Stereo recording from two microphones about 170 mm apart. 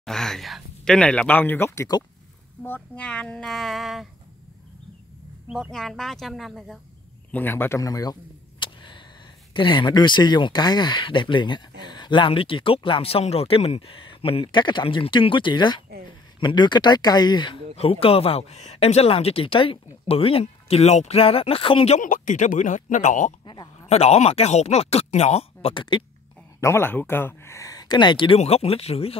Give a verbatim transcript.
À, cái này là bao nhiêu gốc chị Cúc? Một ngàn một ngàn ba trăm năm mươi gốc. Một ngàn ba trăm năm mươi gốc. Cái này mà đưa xi vô một cái đẹp liền á. Ừ. Làm đi chị Cúc, làm xong rồi cái mình mình các cái trạm dừng chân của chị đó. Ừ. Mình đưa cái trái cây hữu cơ vào. Em sẽ làm cho chị trái bưởi nha. Chị lột ra đó, nó không giống bất kỳ trái bưởi nào hết, nó đỏ. Nó đỏ. Nó đỏ mà cái hột nó là cực nhỏ và cực ít. Đó mới là hữu cơ. Cái này chị đưa một gốc một lít rưỡi thôi.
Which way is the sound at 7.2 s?
10° left (ahead or behind).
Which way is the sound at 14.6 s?
30° left (ahead or behind).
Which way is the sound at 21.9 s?
50° left (ahead or behind).